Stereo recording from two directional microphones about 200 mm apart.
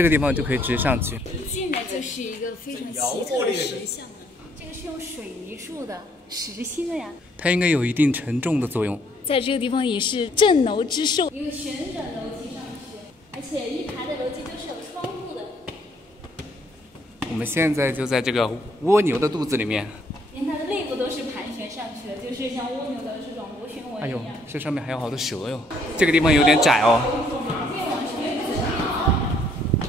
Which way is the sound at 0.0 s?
10° right (ahead or behind).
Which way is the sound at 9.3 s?
25° left (ahead or behind).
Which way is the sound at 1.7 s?
40° left (ahead or behind).